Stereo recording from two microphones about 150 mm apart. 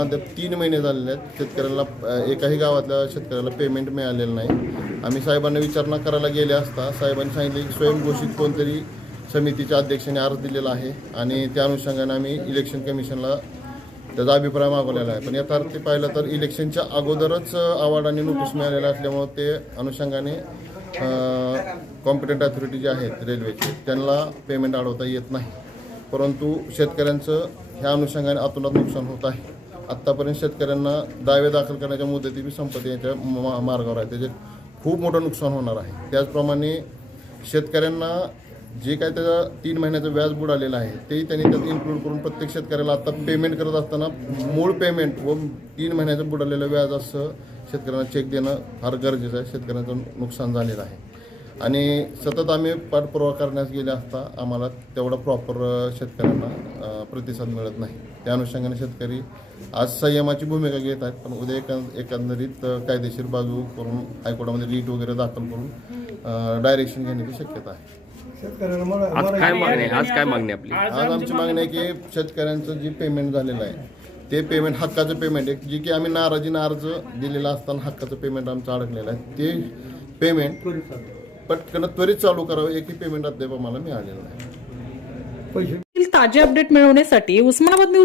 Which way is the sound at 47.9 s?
30° right (ahead or behind).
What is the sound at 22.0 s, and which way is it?
Speech, centre (ahead or behind).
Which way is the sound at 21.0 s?
35° right (ahead or behind).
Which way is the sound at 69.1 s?
Centre (ahead or behind).